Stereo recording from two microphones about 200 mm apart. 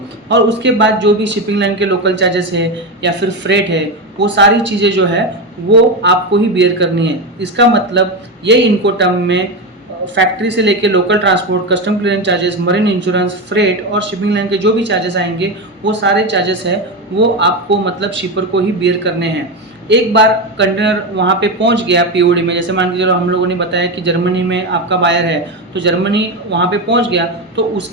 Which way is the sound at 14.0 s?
60° right (ahead or behind).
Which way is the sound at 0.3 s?
65° right (ahead or behind).